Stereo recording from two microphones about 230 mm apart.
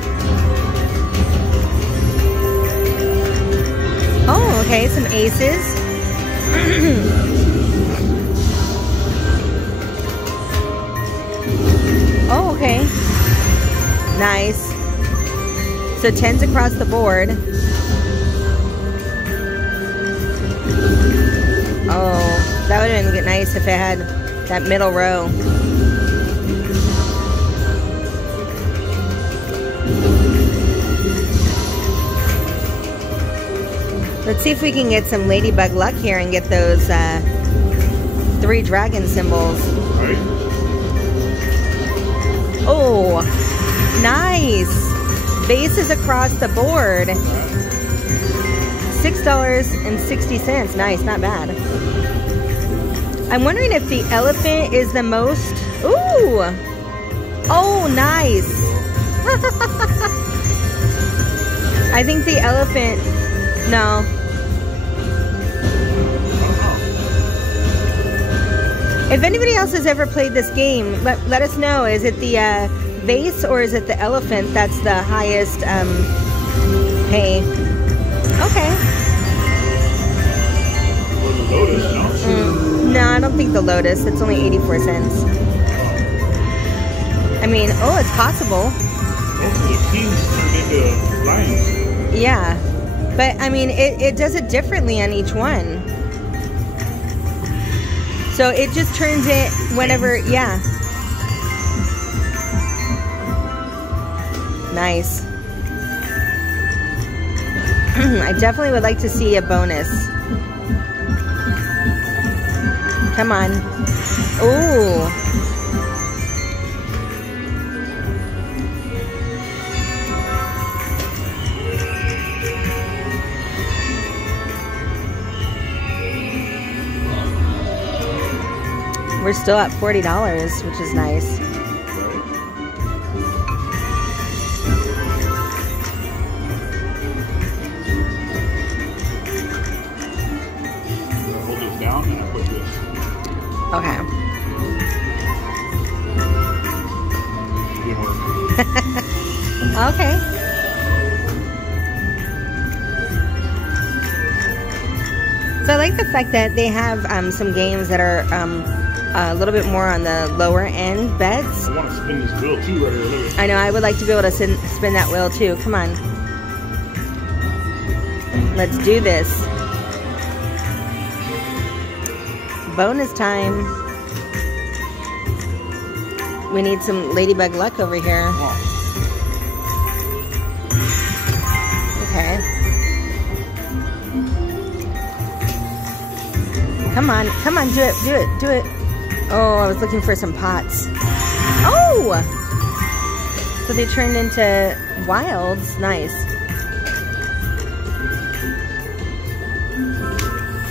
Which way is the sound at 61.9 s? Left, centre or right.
Centre.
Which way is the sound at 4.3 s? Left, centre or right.
Centre.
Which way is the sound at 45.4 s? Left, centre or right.
Centre.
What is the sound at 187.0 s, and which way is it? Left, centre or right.
Speech, centre.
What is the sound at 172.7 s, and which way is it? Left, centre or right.
Speech, centre.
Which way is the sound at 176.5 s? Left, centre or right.
Centre.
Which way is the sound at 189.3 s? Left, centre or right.
Centre.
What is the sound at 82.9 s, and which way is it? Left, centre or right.
Speech, centre.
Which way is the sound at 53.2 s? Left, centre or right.
Centre.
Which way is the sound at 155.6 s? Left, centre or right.
Centre.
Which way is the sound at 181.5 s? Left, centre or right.
Centre.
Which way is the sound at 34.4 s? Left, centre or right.
Centre.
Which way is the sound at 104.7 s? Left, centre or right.
Centre.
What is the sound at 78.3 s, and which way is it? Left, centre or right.
Music, centre.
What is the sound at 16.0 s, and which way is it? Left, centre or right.
Speech, centre.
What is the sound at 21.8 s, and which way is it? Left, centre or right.
Music, centre.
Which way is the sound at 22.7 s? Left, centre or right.
Centre.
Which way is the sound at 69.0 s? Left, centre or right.
Centre.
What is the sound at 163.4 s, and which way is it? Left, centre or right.
Speech, centre.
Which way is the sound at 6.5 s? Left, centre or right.
Centre.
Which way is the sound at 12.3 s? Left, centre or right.
Centre.